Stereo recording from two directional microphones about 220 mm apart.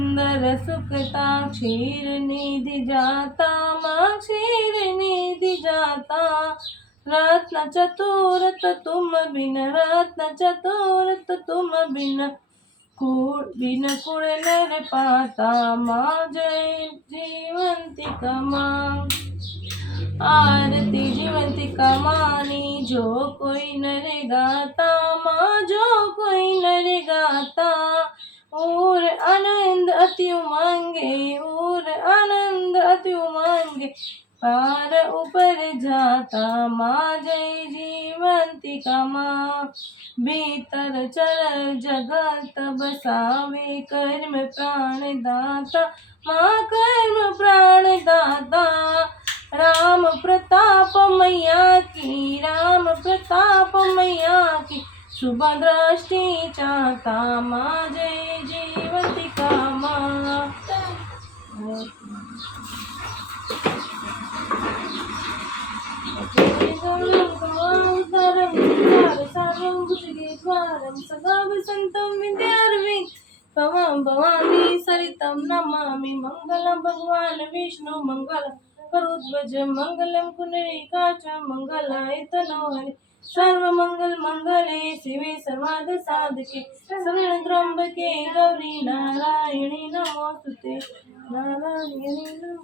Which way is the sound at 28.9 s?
20° left (ahead or behind).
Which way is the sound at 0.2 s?
20° left (ahead or behind).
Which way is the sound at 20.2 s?
20° left (ahead or behind).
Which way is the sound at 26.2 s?
20° left (ahead or behind).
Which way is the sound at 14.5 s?
20° left (ahead or behind).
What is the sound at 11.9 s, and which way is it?
Female singing, 20° left (ahead or behind).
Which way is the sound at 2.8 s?
20° left (ahead or behind).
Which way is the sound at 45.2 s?
20° left (ahead or behind).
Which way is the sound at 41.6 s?
20° left (ahead or behind).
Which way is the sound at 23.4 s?
20° left (ahead or behind).